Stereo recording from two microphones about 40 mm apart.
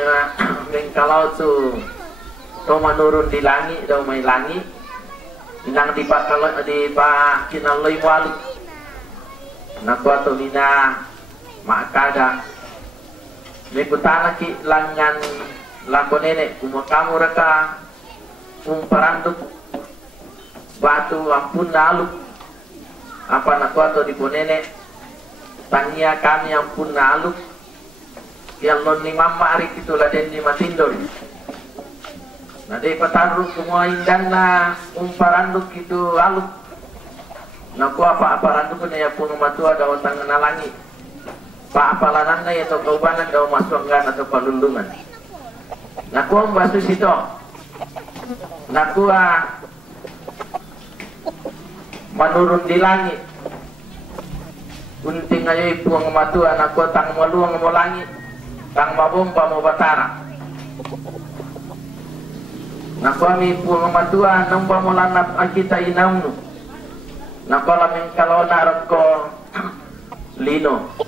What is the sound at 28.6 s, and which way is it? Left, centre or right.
A man's voice, left.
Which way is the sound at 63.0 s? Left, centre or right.
Centre.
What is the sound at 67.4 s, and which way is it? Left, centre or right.
A man's voice, left.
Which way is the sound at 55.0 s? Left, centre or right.
Left.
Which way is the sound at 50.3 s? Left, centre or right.
Centre.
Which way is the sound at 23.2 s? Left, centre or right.
Left.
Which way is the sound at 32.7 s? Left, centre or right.
Left.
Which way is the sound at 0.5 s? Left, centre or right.
Left.